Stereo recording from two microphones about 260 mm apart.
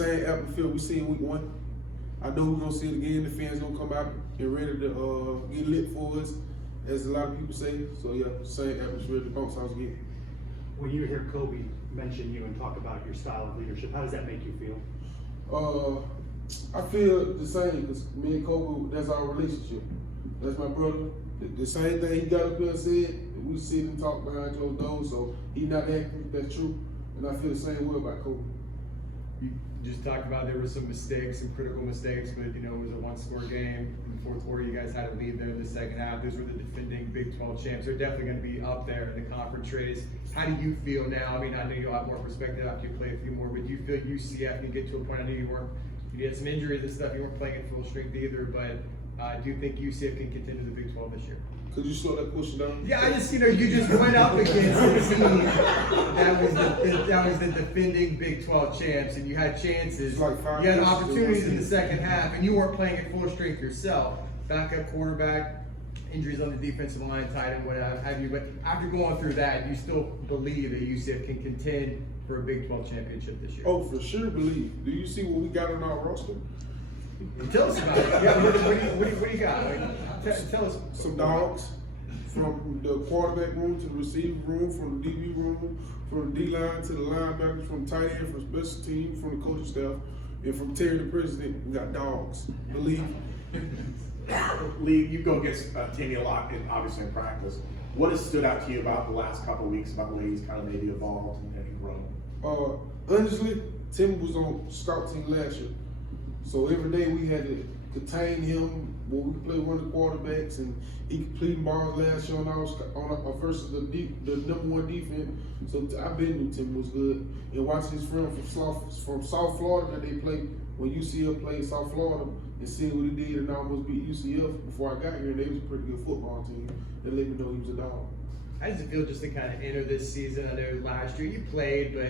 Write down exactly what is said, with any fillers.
Same atmosphere we seen week one. I know we're gonna see it again. The fans gonna come out and ready to uh, get lit for us, as a lot of people say. So yeah, same atmosphere the bounce house get. When you hear Kobe mention you and talk about your style of leadership, how does that make you feel? Uh, I feel the same because me and Kobe, that's our relationship. That's my brother. The, the same thing he got up here and said, we sit and talk behind closed doors. So he not acting. That's true, and I feel the same way about Kobe. You just talked about there were some mistakes, some critical mistakes, but you know, it was a one-score game. In the fourth quarter, you guys had to lead there in the second half. Those were the defending Big twelve champs. They're definitely going to be up there in the conference race. How do you feel now? I mean, I know you'll have more perspective after you play a few more, but do you feel U C F, you get to a point, I know you weren't, you had some injuries and stuff, you weren't playing at full strength either, but uh, do you think U C F can contend to the Big twelve this year? Could you slow that question down? Yeah, I just, you know, you just went up against a team that was the, that was the defending Big twelve champs, and you had chances, like you had opportunities in the second half, and you weren't playing at full strength yourself. Backup quarterback, injuries on the defensive line, tight end, what have you. But after going through that, you still believe that U C F can contend for a Big twelve championship this year? Oh, for sure believe. Do you see what we got on our roster? Tell us about it. Yeah, what, what, do you, what, do you, what do you got? Like, t- tell us. Some dogs from the quarterback room to the receiver room, from the D B room, from the D line to the linebackers, from tight end, from special team, from the coaching staff, and from Terry the president. We got dogs. Believe. Lee, you go against uh, Tammy a lot, in, obviously in practice. What has stood out to you about the last couple of weeks about the way he's kind of maybe evolved and, and grown? Uh, honestly, Timmy was on scout team last year. So every day we had to contain him when we could play one of the quarterbacks, and he completed balls last year on our, on our versus the deep, the number one defense. So I've been knew Tim was good. And watching his friend from South from South Florida that they played when U C F played South Florida, and seeing what he did and almost beat U C F before I got here, and they was a pretty good football team. They let me know he was a dog. How does it feel just to kind of enter this season? I know last year you played, but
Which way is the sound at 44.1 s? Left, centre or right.
Left.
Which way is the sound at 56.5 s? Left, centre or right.
Left.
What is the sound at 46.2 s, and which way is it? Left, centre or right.
A man's voice, left.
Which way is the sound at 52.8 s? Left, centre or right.
Left.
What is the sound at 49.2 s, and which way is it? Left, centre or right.
A man's voice, left.